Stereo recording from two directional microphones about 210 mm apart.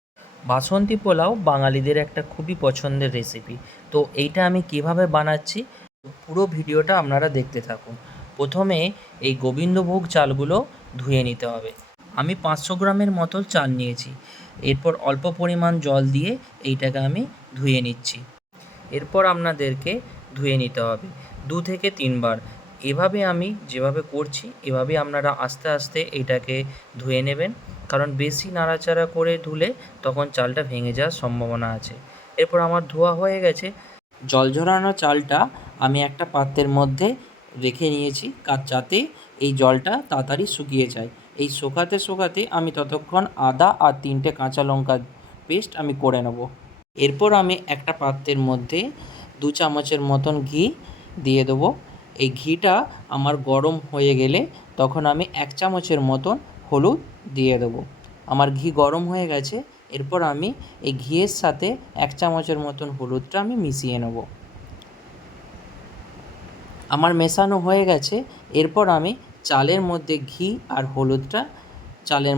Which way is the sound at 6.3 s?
15° left (ahead or behind).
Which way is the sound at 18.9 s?
10° left (ahead or behind).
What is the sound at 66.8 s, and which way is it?
A man's voice, 20° left (ahead or behind).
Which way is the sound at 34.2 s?
20° left (ahead or behind).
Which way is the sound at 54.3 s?
25° left (ahead or behind).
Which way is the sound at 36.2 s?
20° left (ahead or behind).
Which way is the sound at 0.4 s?
10° left (ahead or behind).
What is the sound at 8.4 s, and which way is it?
Speech, 5° left (ahead or behind).